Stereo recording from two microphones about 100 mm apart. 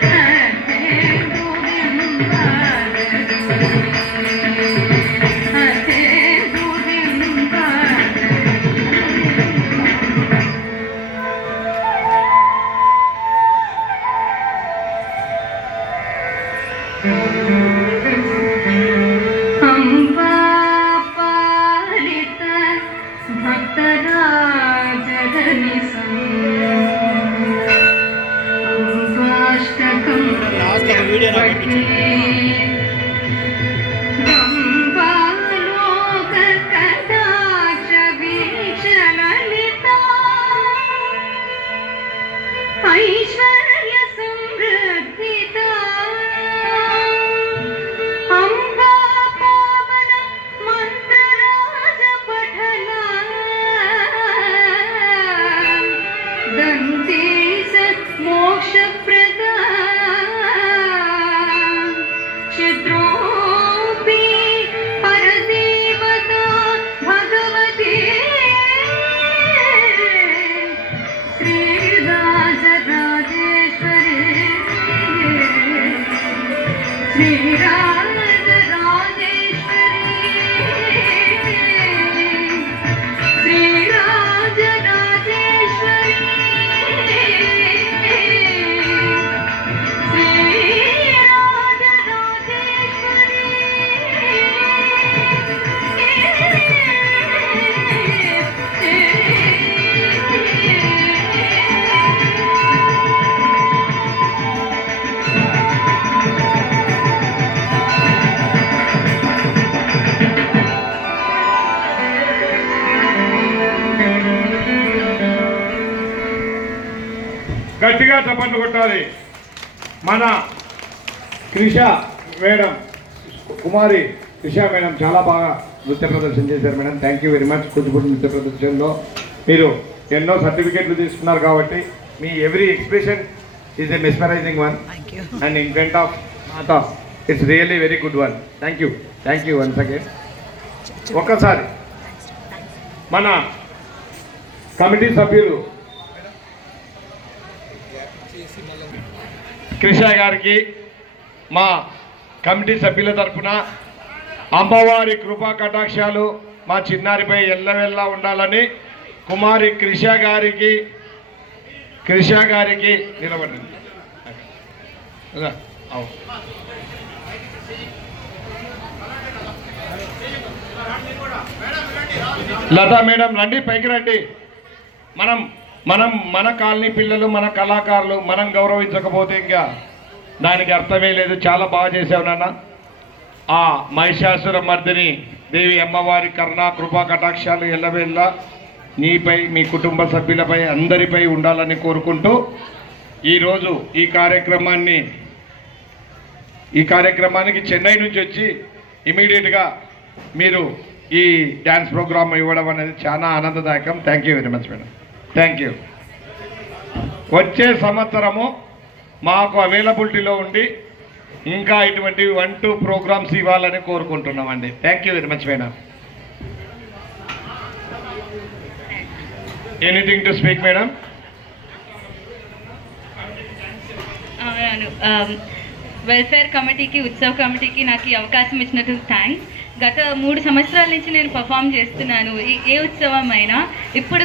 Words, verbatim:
గట్టిగా చప్పట్లు కొట్టాలి. మన క్రిష మేడం, కుమారి క్రిష మేడం చాలా బాగా నృత్య ప్రదర్శన చేశారు madam. Thank you very much. Kuchipudi నృత్య ప్రదర్శనలో మీరు ఎన్నో సర్టిఫికేట్లు తీసుకున్నారు కాబట్టి me every expression is a mesmerising one and in front of Mata it's really very good one. Thank you thank you once again. ఒక్కసారి మన కమిటీ సభ్యులు క్రిష గారికి మా కమిటీ సభ్యుల తరఫున అమ్మవారి కృపా కటాక్షాలు మా చిన్నారిపై ఎల్లవెల్లా ఉండాలని కుమారి క్రిష గారికి క్రిష గారికి నిలబడండి. లతా మేడం రండి, పైకి రండి. మనం మనం మన కాలనీ పిల్లలు, మన కళాకారులు మనం గౌరవించకపోతే ఇంకా దానికి అర్థమే లేదు. చాలా బాగా చేసావు నాన్న. ఆ మహిషాసుర మర్దిని దేవి అమ్మవారి కరుణా కృపా కటాక్షాలు ఎల్లవెల్ల నీపై, మీ కుటుంబ సభ్యులపై, అందరిపై ఉండాలని కోరుకుంటూ ఈరోజు ఈ కార్యక్రమాన్ని ఈ కార్యక్రమానికి చెన్నై నుంచి వచ్చి ఇమీడియట్గా మీరు ఈ డ్యాన్స్ ప్రోగ్రామ్ ఇవ్వడం అనేది చాలా ఆనందదాయకం. Thank you very much madam. Thank you. వచ్చే సంవత్సరము మాకు అవైలబిలిటీలో ఉండి ఇంకా ఇటువంటి వన్ టూ ప్రోగ్రామ్స్ ఇవ్వాలని కోరుకుంటున్నామండి. Thank you very much madam. Anything to speak madam? Welfare కమిటీకి, ఉత్సవ్ కమిటీకి నాకు ఈ అవకాశం ఇచ్చినట్టు థ్యాంక్స్. గత మూడు సంవత్సరాల నుంచి నేను పర్ఫామ్ చేస్తున్నాను ఏ ఉత్సవం అయినా. ఇప్పుడు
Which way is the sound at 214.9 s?
50° left (ahead or behind).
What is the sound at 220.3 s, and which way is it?
A man's voice, 50° left (ahead or behind).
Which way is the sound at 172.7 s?
70° left (ahead or behind).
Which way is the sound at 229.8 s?
90° left.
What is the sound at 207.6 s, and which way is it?
A man's voice, 40° left (ahead or behind).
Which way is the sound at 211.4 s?
55° left (ahead or behind).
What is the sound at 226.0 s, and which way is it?
A woman's voice, 70° left (ahead or behind).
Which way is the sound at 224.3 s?
90° left.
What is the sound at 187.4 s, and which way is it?
A man's voice, 70° left (ahead or behind).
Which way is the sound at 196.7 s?
65° left (ahead or behind).